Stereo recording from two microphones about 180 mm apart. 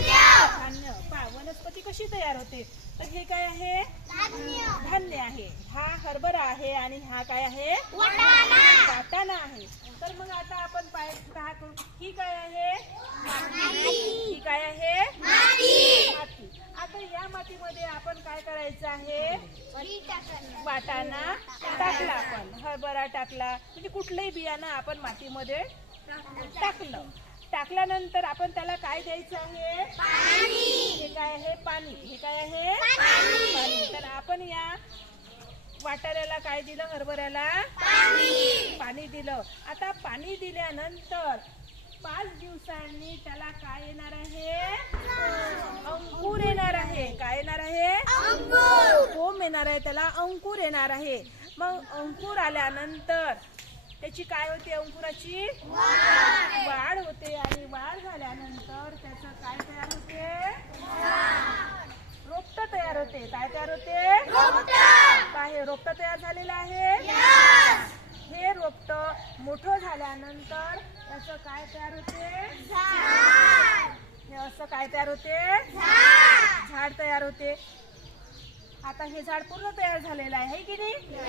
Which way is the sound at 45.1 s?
65° right (ahead or behind).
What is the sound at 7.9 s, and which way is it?
A child's voice, 25° right (ahead or behind).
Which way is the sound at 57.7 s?
20° left (ahead or behind).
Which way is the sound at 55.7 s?
60° right (ahead or behind).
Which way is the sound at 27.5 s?
5° left (ahead or behind).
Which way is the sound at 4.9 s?
30° left (ahead or behind).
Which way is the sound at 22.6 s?
10° left (ahead or behind).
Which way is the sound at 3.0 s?
25° left (ahead or behind).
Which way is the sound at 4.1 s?
35° right (ahead or behind).